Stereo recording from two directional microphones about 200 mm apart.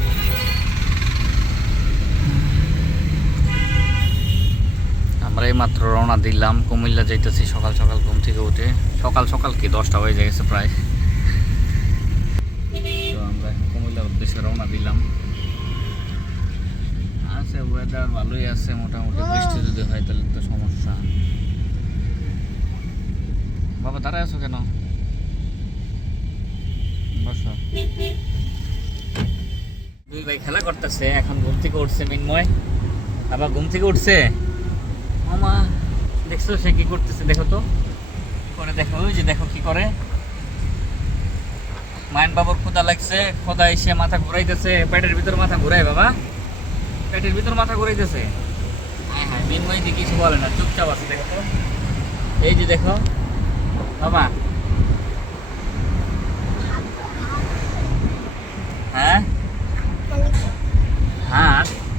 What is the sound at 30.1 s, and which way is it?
Speech, 20° right (ahead or behind).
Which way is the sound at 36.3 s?
10° right (ahead or behind).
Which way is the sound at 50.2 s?
20° right (ahead or behind).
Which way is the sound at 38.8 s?
10° right (ahead or behind).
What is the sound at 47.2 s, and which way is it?
Speech, 10° right (ahead or behind).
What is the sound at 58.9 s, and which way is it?
Speech, 15° right (ahead or behind).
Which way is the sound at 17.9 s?
15° right (ahead or behind).